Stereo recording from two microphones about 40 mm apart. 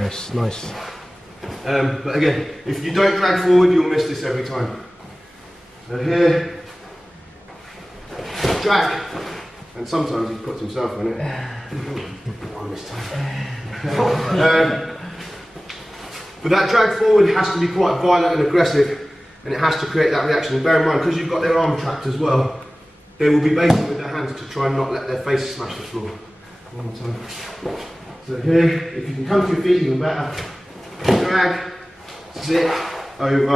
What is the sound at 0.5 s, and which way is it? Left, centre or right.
Speech, centre.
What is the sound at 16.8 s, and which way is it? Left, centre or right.
A man's voice, centre.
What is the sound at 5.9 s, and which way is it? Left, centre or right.
A man's voice, centre.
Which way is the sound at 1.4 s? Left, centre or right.
Centre.